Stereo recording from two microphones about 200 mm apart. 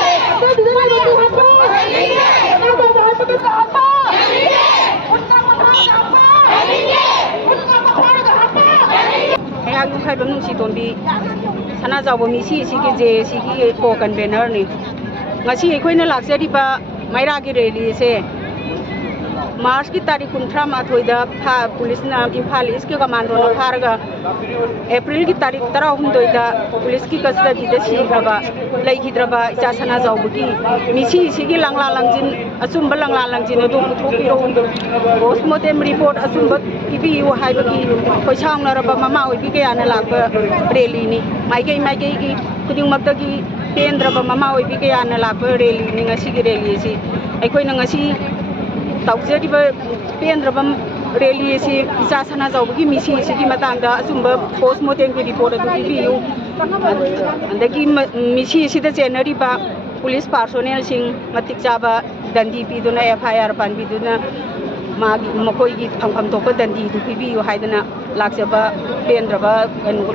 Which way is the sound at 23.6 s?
5° right (ahead or behind).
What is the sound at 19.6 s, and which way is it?
Speech, 5° right (ahead or behind).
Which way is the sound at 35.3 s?
5° right (ahead or behind).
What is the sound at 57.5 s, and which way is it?
A woman's voice, centre (ahead or behind).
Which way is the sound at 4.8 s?
55° left (ahead or behind).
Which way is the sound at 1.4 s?
45° right (ahead or behind).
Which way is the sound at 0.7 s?
20° right (ahead or behind).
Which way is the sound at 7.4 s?
45° left (ahead or behind).